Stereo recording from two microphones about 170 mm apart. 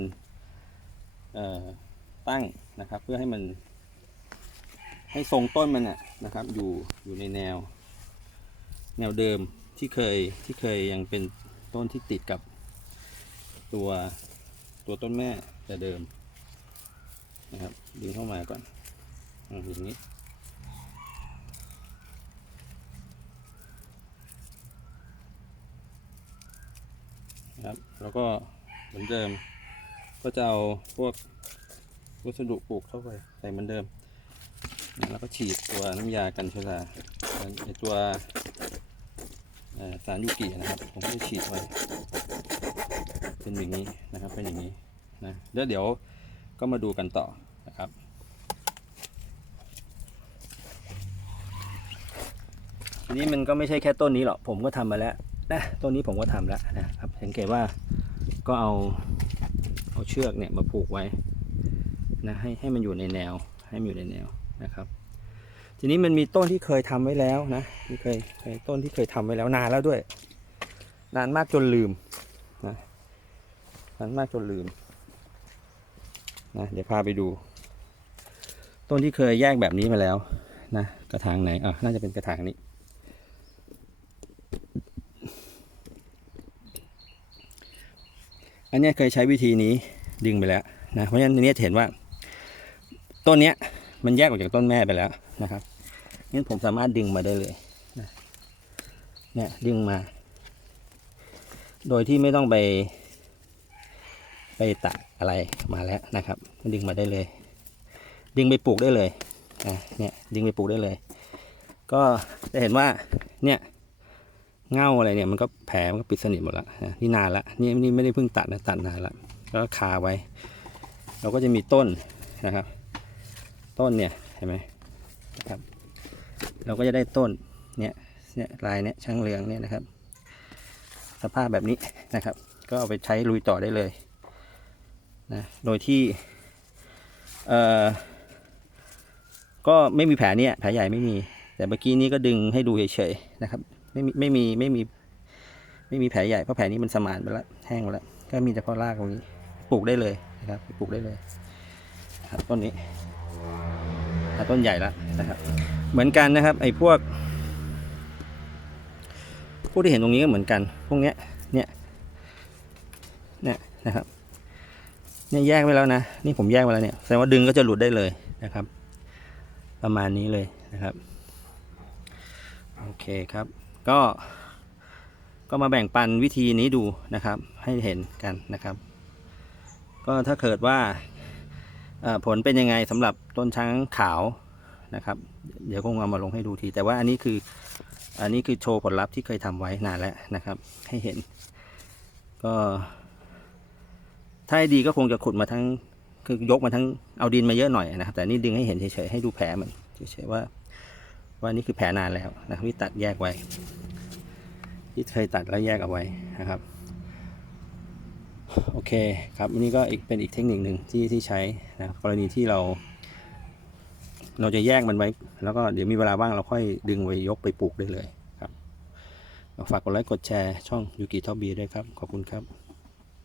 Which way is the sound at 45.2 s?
30° left (ahead or behind).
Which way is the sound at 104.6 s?
35° left (ahead or behind).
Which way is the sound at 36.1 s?
30° left (ahead or behind).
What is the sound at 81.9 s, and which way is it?
Speech, 15° right (ahead or behind).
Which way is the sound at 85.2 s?
20° left (ahead or behind).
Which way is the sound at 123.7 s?
30° left (ahead or behind).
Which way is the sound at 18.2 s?
35° left (ahead or behind).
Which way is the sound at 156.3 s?
Centre (ahead or behind).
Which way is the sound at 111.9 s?
25° left (ahead or behind).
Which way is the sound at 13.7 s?
30° left (ahead or behind).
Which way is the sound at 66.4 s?
15° right (ahead or behind).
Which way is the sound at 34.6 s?
20° left (ahead or behind).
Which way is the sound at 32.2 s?
35° left (ahead or behind).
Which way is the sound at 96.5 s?
30° left (ahead or behind).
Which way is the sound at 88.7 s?
40° left (ahead or behind).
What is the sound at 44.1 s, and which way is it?
Speech, 30° left (ahead or behind).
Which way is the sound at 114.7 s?
35° left (ahead or behind).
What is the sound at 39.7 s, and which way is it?
Speech, 35° left (ahead or behind).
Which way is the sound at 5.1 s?
15° left (ahead or behind).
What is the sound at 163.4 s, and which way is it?
Speech, 15° left (ahead or behind).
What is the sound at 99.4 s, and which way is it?
Speech, 30° left (ahead or behind).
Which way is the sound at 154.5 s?
Centre (ahead or behind).